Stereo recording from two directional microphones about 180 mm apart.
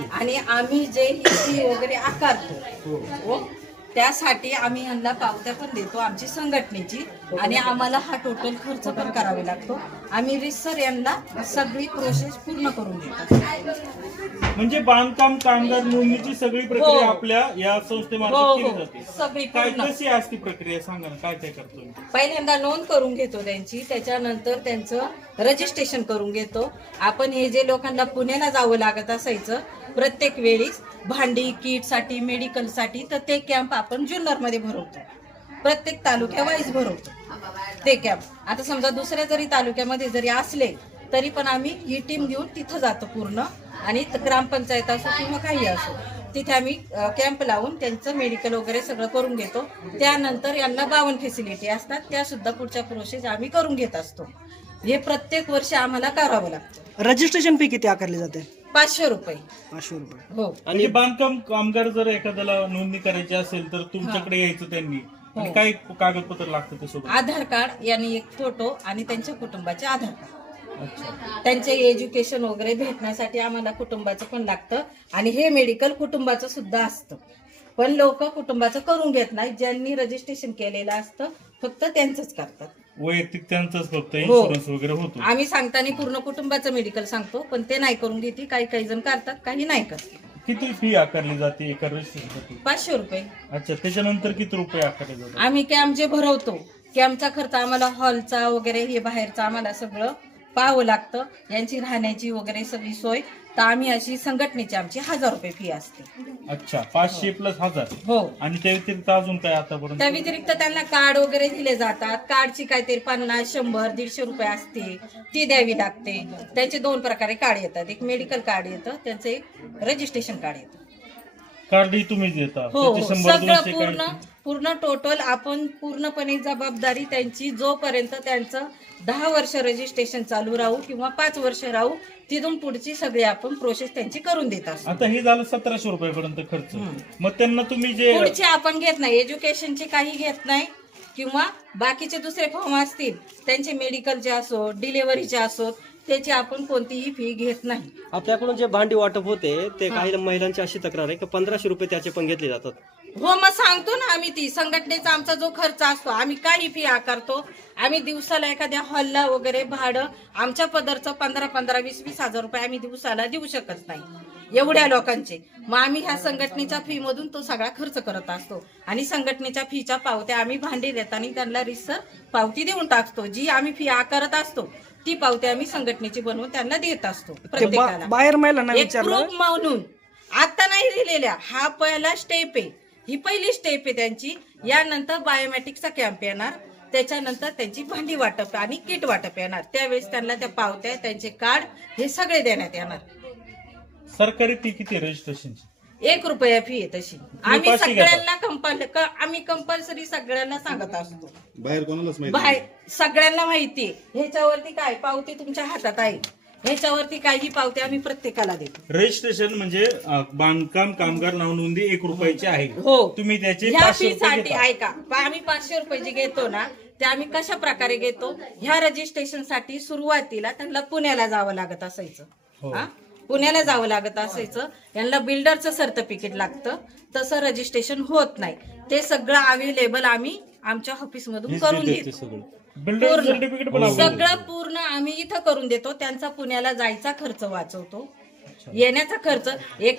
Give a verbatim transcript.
आणि आम्ही जे इथे वगैरे आकारतो त्यासाठी आम्ही यांना पावत्या पण देतो आमची संघटनेची आणि आम्हाला हा टोटल खर्च पण करावा लागतो. आम्ही रिसर यांना सगळी प्रोसेस पूर्ण करून देतो. म्हणजे बांधकाम कामगार नोंदणीची सगळी प्रक्रिया आपल्या या संस्थेमार्फत केली जाते. सगळी काय कशी असते प्रक्रिया सांगा ना, काय काय करतो? पहिल्यांदा नोंद करून घेतो त्यांची, त्याच्यानंतर त्यांचं रजिस्ट्रेशन करून घेतो आपण. हे जे लोकांना पुण्याला जावं लागत असायचं प्रत्येक वेळीस भांडी किट साठी मेडिकल साठी, तर ते कॅम्प आपण जुन्नर मध्ये भरवतो. प्रत्येक तालुक्या वाईज भरवतो ते कॅम्प. आता समजा दुसऱ्या जरी तालुक्यामध्ये जरी असले तरी पण आम्ही ही टीम घेऊन तिथं जातो पूर्ण. आणि ग्रामपंचायत असो किंवा काही असो तिथे आम्ही कॅम्प लावून त्यांचं मेडिकल वगैरे सगळं करून घेतो. त्यानंतर यांना बावन्न फॅसिलिटी असतात त्या सुद्धा पुढच्या प्रोसेस आम्ही करून घेत असतो. हे प्रत्येक वर्षी आम्हाला करावं लागतं. रजिस्ट्रेशन फी किती आकारली जाते? पाचशे रुपये. पाचशे रुपये हो. आणि बांधकाम कामगार जर एखाद्याला नोंदणी करायची असेल तर तुमच्याकडे यायचं त्यांनी, काय कागदपत्र लागतं त्यासोबत? आधार कार्ड यांनी एक फोटो आणि त्यांच्या कुटुंबाचे आधार कार्ड. त्यांचे एज्युकेशन वगैरे भेटण्यासाठी आम्हाला कुटुंबाचं पण लागतं. आणि हे मेडिकल कुटुंबाचं सुद्धा असतं, पण लोक कुटुंबाचं करून घेत नाही. ज्यांनी रजिस्ट्रेशन केलेलं असतं फक्त त्यांचंच करतात, वैयक्तिक त्यांचंच फक्त इन्शुरन्स वगैरे होतो. आम्ही सांगताना पूर्ण कुटुंबाचं मेडिकल सांगतो, पण ते नाही करून घेते. काही काही जण करतात, काही नाही करतात. किती फी आकारली जाते एका रजिस्ट्रेशनसाठी? पाचशे रुपये. अच्छा, त्याच्यानंतर किती रुपये आकारले जातात? आम्ही कॅम्प जे भरवतो कॅम्पचा खर्च आम्हाला हॉलचा वगैरे हे बाहेरचा आम्हाला सगळं पाहावं लागतं. यांची राहण्याची वगैरे सगळी सोय, तर आम्ही अशी संघटनेची आमची हजार रुपये फी असते. अच्छा, पाचशे प्लस हजार. हो. आणि त्या व्यतिरिक्त अजून काय आतापर्यंत? त्या व्यतिरिक्त त्यांना कार्ड वगैरे दिले जातात. कार्डची काहीतरी पन्नास शंभर दीडशे रुपये असते, ती द्यावी लागते. त्यांचे दोन प्रकारे कार्ड येतात, एक मेडिकल कार्ड येतं, त्यांचं एक रजिस्ट्रेशन कार्ड येतं. कार्ड तुम्ही देता? हो, सगळं पूर्ण पूर्ण टोटल आपण पूर्णपणे जबाबदारी त्यांची. जोपर्यंत त्यांचं दहा वर्ष रजिस्ट्रेशन चालू राहू किंवा पाच वर्ष राहू, तिथून पुढची सगळी आपण प्रोसेस त्यांची करून देत असतो. आता हे झालं सतराशे रुपयापर्यंत खर्च. मग त्यांना तुम्ही जे पुढचे आपण घेत नाही, एज्युकेशनचे काही घेत नाही किंवा बाकीचे दुसरे फॉर्म असतील त्यांचे मेडिकलचे असो डिलिव्हरीचे असो, त्याची आपण कोणतीही फी घेत नाही. आपल्याकडून जे भांडी वाटप होते ते काही महिलांची अशी तक्रार आहे की पंधराशे रुपये त्याचे पण घेतले जातात. हो, मग सांगतो ना आम्ही, ती संघटनेचा आमचा जो खर्च असतो आम्ही काही फी आकारतो. आम्ही दिवसाला एखाद्या हॉलला वगैरे भाडं आमच्या पदरचं पंधरा पंधरा वीस वीस हजार रुपये आम्ही दिवसाला देऊ शकत नाही एवढ्या लोकांचे. मग आम्ही ह्या संघटनेच्या फी मधून तो सगळा खर्च करत असतो. आणि संघटनेच्या फीच्या पावत्या आम्ही भांडी देताना त्यांना रिसर पावती देऊन टाकतो. जी आम्ही फी आकारत असतो ती पावती आम्ही संघटनेची बनवून त्यांना देत असतो प्रत्येकाला. बाहेर महिलांना विचारलं म्हणून आता नाही दिलेल्या, हा पहिला स्टेप आहे, ही पहिली स्टेप आहे त्यांची. यानंतर बायोमेट्रिकचा कॅम्प येणार, त्याच्यानंतर त्यांची भांडी वाटप आणि किट वाटप येणार. त्यावेळेस त्यांना त्या पावत्या त्यांचे कार्ड हे सगळे देण्यात येणार. सरकारी फी किती रजिस्ट्रेशनची? एक रुपया फी आहे तशी. आम्ही सगळ्यांना कंपल्सरी आम्ही कंपल्सरी सगळ्यांना सांगत असतो. बाहेर कोणालाच माहिती? बाहेर सगळ्यांना माहिती. ह्याच्यावरती काय पावती तुमच्या हातात आहे, ह्याच्यावरती काही पावती आम्ही प्रत्येकाला देतो. रजिस्ट्रेशन म्हणजे बांधकाम कामगार नाव नोंदणी एक रुपयाची आहे. हो, तुम्ही त्याची साठी ऐका, आम्ही पाचशे रुपयाची घेतो ना, ते आम्ही कशा प्रकारे घेतो? ह्या रजिस्ट्रेशन साठी सुरुवातीला त्यांना पुण्याला जावं लागत असायचं. हा, पुण्याला जावं लागत असायचं. यांना बिल्डरचं सर्टिफिकेट लागतं, तसं रजिस्ट्रेशन होत नाही. ते सगळं अवेलेबल आम्ही आमच्या ऑफिस मधून करून देतो. सगळं पूर्ण आम्ही इथं करून देतो. त्यांचा पुण्याला जायचा खर्च वाचवतो, येण्याचा खर्च. एक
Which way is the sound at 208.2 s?
10° right (ahead or behind).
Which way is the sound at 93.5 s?
25° right (ahead or behind).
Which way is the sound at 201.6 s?
50° right (ahead or behind).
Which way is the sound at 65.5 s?
35° right (ahead or behind).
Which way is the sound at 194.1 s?
35° right (ahead or behind).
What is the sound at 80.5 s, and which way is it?
A woman's voice, 30° right (ahead or behind).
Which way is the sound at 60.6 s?
45° left (ahead or behind).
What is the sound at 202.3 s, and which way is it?
A woman's voice, 5° left (ahead or behind).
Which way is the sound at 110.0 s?
Centre (ahead or behind).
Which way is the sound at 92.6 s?
5° left (ahead or behind).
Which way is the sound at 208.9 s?
55° right (ahead or behind).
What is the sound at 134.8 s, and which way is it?
A man's voice, 35° right (ahead or behind).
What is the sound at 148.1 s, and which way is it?
A man's voice, 30° left (ahead or behind).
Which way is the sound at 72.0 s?
15° right (ahead or behind).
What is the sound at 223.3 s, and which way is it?
A woman's voice, centre (ahead or behind).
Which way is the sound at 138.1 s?
Centre (ahead or behind).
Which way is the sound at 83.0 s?
50° right (ahead or behind).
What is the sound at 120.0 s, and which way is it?
A woman's voice, centre (ahead or behind).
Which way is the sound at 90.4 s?
25° right (ahead or behind).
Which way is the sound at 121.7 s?
35° right (ahead or behind).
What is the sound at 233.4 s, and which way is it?
A man's voice, 35° right (ahead or behind).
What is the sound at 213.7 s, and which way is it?
A woman's voice, 5° right (ahead or behind).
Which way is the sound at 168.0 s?
10° left (ahead or behind).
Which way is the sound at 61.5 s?
30° right (ahead or behind).